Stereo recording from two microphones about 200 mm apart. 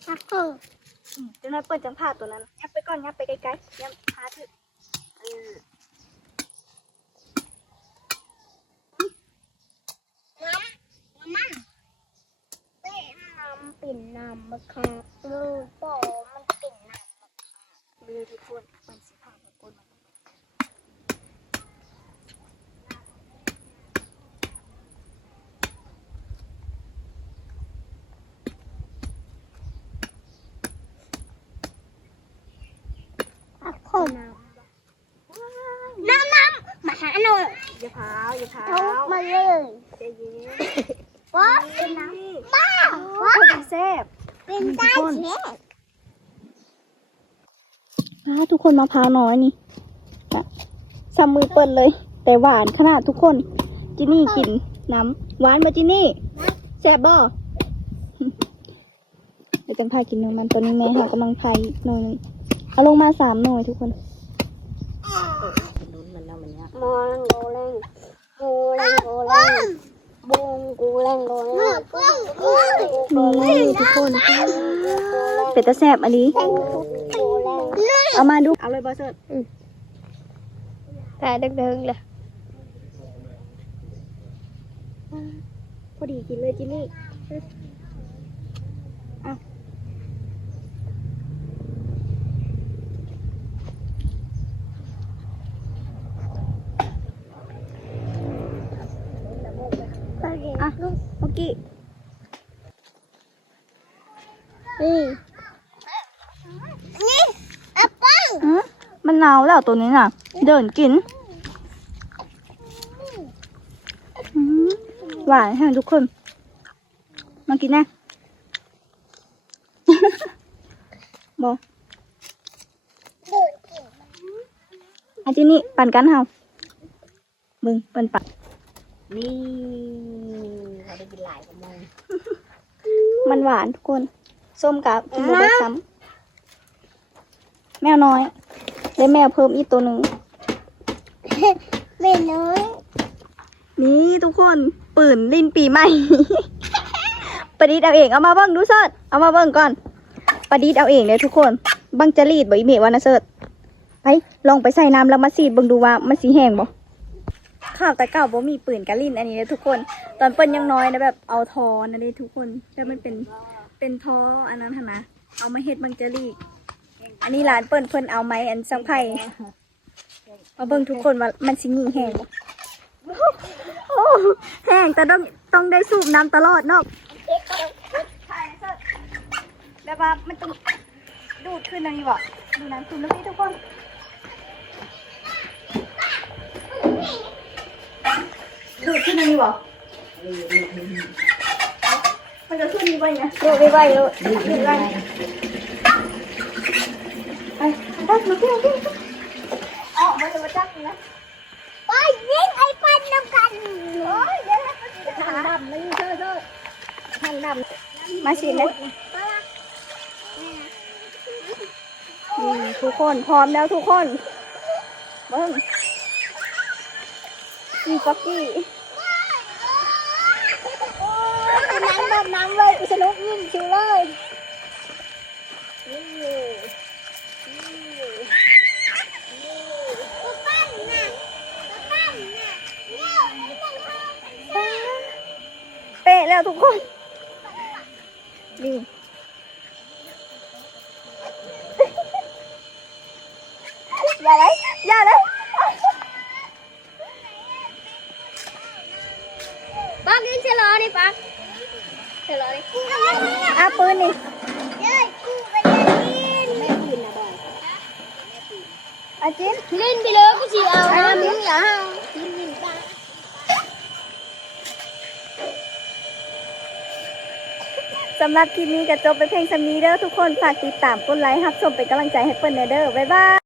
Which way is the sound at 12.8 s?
55° right (ahead or behind).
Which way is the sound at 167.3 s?
10° right (ahead or behind).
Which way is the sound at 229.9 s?
15° left (ahead or behind).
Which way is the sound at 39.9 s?
Centre (ahead or behind).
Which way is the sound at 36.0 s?
55° right (ahead or behind).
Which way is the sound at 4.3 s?
Centre (ahead or behind).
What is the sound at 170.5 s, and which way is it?
Speech, 5° right (ahead or behind).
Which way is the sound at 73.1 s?
10° right (ahead or behind).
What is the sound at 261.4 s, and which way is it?
Speech, 15° left (ahead or behind).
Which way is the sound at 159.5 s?
10° right (ahead or behind).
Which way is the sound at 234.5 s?
10° right (ahead or behind).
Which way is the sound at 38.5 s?
25° right (ahead or behind).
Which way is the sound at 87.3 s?
Centre (ahead or behind).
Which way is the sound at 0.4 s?
Centre (ahead or behind).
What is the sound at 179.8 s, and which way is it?
Speech, centre (ahead or behind).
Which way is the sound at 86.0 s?
5° right (ahead or behind).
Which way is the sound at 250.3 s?
50° left (ahead or behind).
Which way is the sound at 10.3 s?
55° right (ahead or behind).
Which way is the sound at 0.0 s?
Centre (ahead or behind).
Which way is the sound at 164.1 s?
90° left.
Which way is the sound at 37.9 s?
15° right (ahead or behind).